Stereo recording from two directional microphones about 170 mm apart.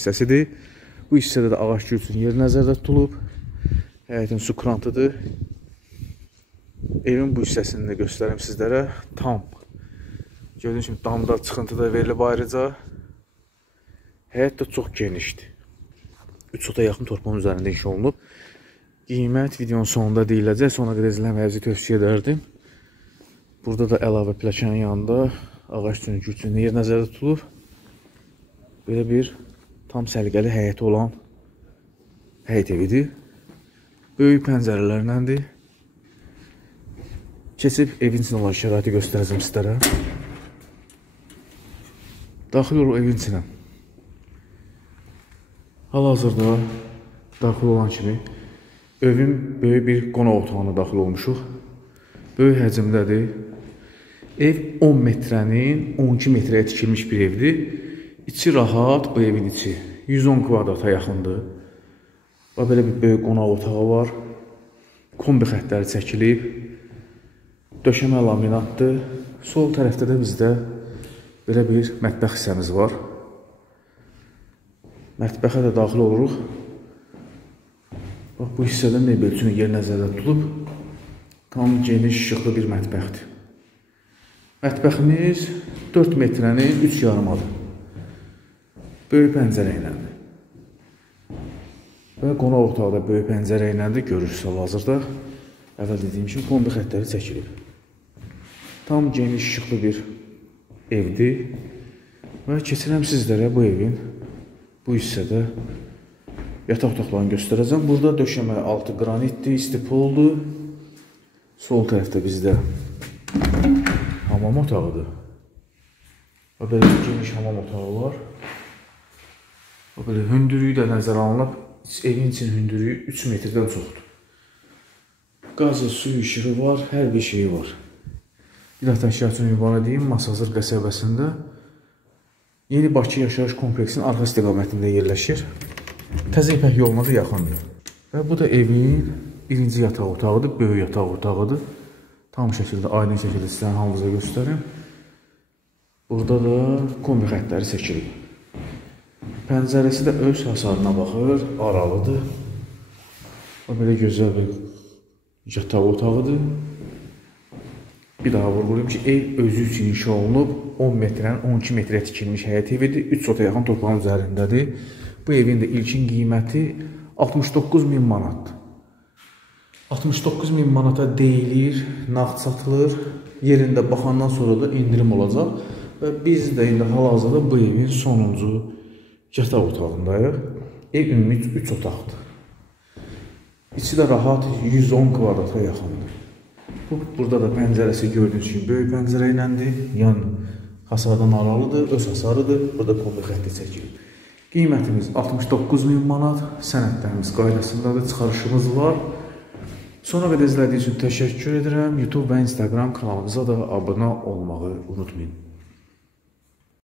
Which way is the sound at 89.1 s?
5° left (ahead or behind).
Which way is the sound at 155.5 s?
45° right (ahead or behind).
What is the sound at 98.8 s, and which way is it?
Speech, 20° left (ahead or behind).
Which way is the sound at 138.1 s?
25° right (ahead or behind).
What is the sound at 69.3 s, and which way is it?
A man's voice, 10° right (ahead or behind).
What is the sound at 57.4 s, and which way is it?
A man's voice, 10° right (ahead or behind).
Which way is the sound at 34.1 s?
Centre (ahead or behind).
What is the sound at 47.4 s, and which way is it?
A man's voice, 30° left (ahead or behind).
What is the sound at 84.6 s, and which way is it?
A man's voice, 5° right (ahead or behind).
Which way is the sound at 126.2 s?
50° right (ahead or behind).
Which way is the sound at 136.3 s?
30° right (ahead or behind).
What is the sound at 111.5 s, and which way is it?
Speech, 20° right (ahead or behind).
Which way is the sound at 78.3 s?
5° left (ahead or behind).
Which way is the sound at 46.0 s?
10° left (ahead or behind).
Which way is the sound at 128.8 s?
20° right (ahead or behind).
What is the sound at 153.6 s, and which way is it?
Speech, 20° right (ahead or behind).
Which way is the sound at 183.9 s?
20° right (ahead or behind).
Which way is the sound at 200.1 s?
Centre (ahead or behind).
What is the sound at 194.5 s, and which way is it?
A man's voice, 15° right (ahead or behind).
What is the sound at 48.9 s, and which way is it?
A man's voice, 10° left (ahead or behind).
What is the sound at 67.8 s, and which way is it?
Speech, 10° left (ahead or behind).